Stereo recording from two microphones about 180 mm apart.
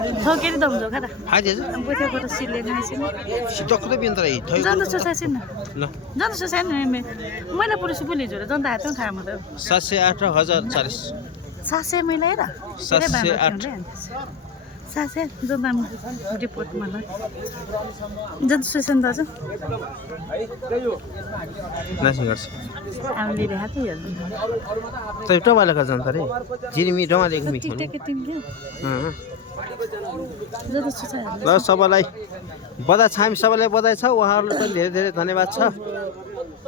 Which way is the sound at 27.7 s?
35° right (ahead or behind).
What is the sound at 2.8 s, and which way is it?
Speech, 10° right (ahead or behind).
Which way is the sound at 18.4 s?
5° left (ahead or behind).